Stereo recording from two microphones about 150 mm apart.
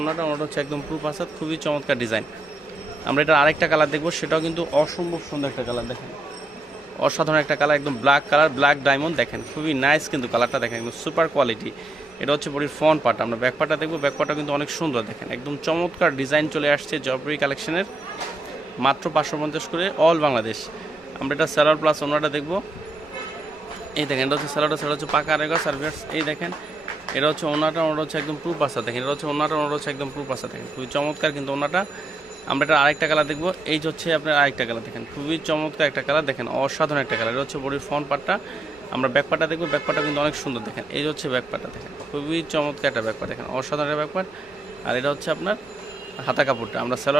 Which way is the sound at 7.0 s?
10° right (ahead or behind).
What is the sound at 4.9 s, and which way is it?
Speech, 20° left (ahead or behind).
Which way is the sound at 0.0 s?
10° right (ahead or behind).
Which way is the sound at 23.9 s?
5° right (ahead or behind).